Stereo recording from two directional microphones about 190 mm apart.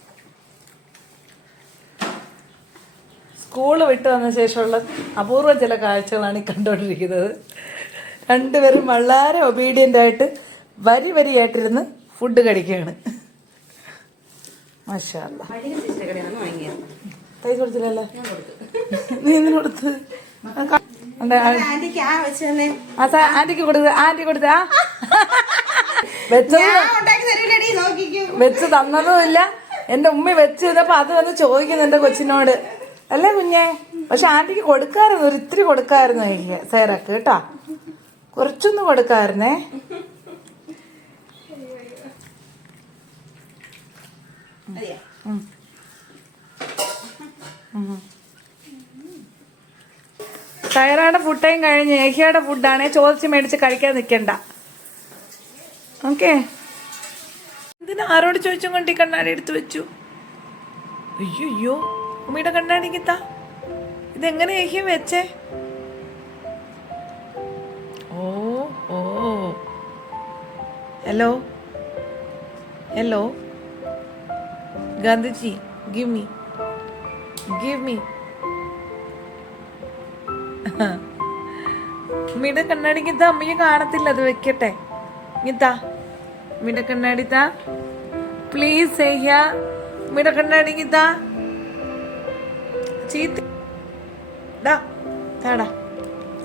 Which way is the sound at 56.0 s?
10° right (ahead or behind).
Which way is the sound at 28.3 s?
10° right (ahead or behind).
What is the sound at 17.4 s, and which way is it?
A woman's voice, 20° right (ahead or behind).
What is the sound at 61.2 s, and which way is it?
A woman's voice, centre (ahead or behind).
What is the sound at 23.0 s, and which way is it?
Speech, 10° right (ahead or behind).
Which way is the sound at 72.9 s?
Centre (ahead or behind).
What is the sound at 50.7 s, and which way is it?
Speech, 10° right (ahead or behind).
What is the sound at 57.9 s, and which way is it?
A woman's voice, centre (ahead or behind).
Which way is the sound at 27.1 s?
50° right (ahead or behind).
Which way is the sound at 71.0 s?
Centre (ahead or behind).